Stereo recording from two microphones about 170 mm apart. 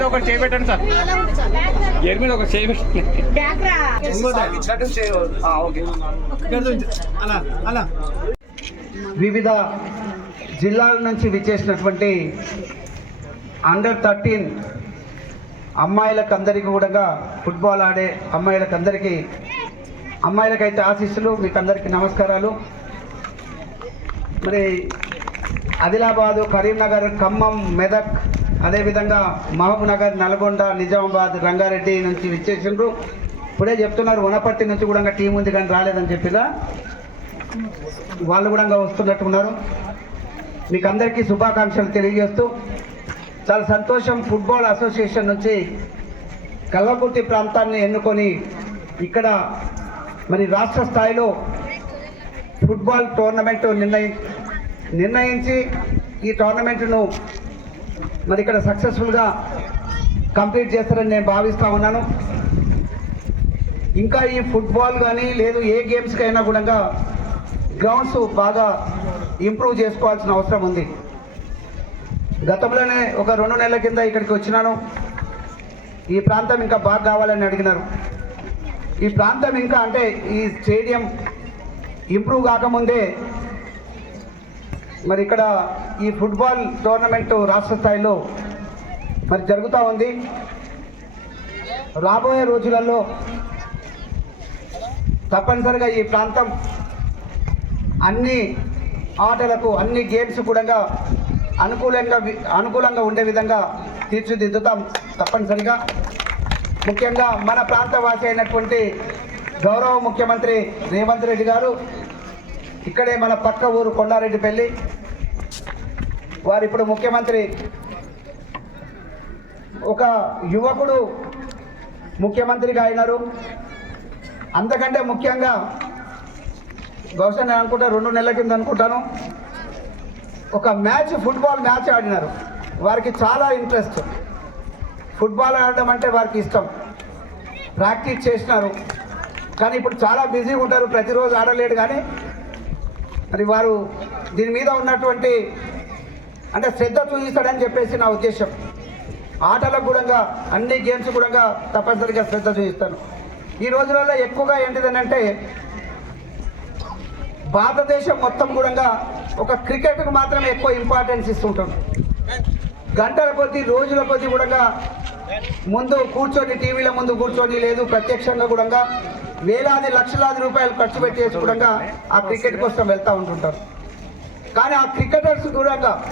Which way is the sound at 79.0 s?
35° left (ahead or behind).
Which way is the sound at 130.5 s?
40° left (ahead or behind).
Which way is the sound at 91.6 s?
55° left (ahead or behind).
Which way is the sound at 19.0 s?
80° left.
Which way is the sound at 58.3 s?
35° left (ahead or behind).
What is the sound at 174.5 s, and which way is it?
Speech, 40° left (ahead or behind).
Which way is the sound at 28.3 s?
75° left (ahead or behind).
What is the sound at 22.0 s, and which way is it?
A man's voice, 35° left (ahead or behind).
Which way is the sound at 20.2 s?
40° left (ahead or behind).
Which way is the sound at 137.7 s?
35° left (ahead or behind).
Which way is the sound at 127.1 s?
35° left (ahead or behind).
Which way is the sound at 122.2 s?
40° left (ahead or behind).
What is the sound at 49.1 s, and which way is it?
A man's voice, 50° left (ahead or behind).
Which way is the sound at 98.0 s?
40° left (ahead or behind).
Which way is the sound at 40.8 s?
40° left (ahead or behind).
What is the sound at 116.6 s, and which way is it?
A man's voice, 45° left (ahead or behind).